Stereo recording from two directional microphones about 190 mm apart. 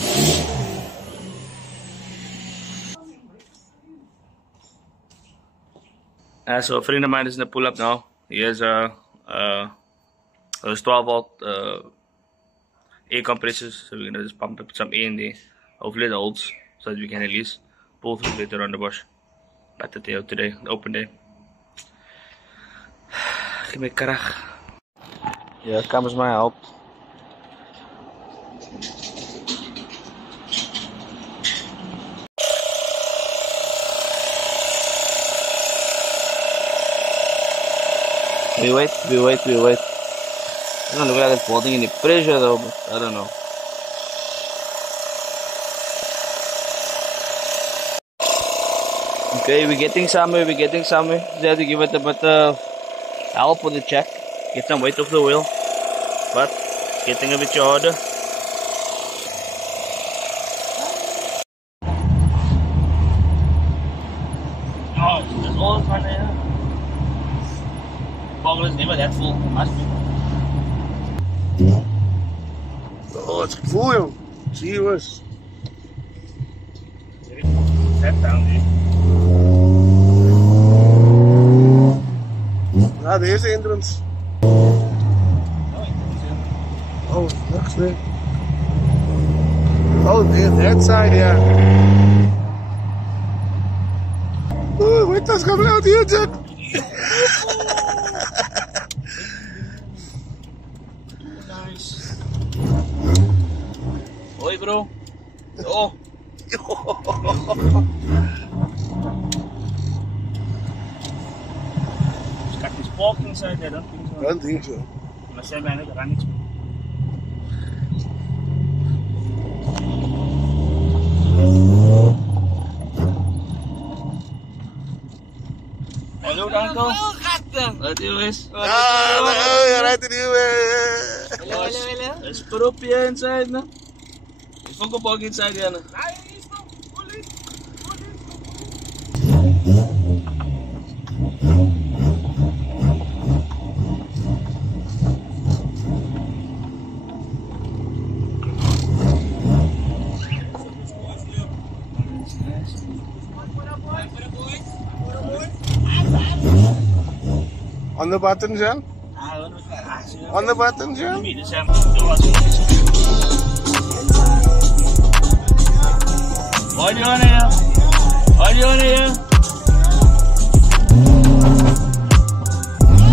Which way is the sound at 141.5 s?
Centre (ahead or behind).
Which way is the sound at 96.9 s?
15° left (ahead or behind).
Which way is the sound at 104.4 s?
35° left (ahead or behind).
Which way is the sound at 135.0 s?
35° left (ahead or behind).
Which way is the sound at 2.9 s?
Centre (ahead or behind).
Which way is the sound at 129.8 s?
5° left (ahead or behind).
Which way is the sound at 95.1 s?
15° left (ahead or behind).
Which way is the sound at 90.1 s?
15° left (ahead or behind).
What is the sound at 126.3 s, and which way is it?
Vehicle, centre (ahead or behind).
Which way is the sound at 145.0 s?
Centre (ahead or behind).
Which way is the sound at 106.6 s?
10° right (ahead or behind).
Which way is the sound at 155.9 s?
45° left (ahead or behind).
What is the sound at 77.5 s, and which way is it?
Vehicle, centre (ahead or behind).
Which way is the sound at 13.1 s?
5° left (ahead or behind).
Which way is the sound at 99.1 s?
15° left (ahead or behind).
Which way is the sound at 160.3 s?
10° left (ahead or behind).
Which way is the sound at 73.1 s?
Centre (ahead or behind).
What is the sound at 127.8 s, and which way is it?
Speech, 20° left (ahead or behind).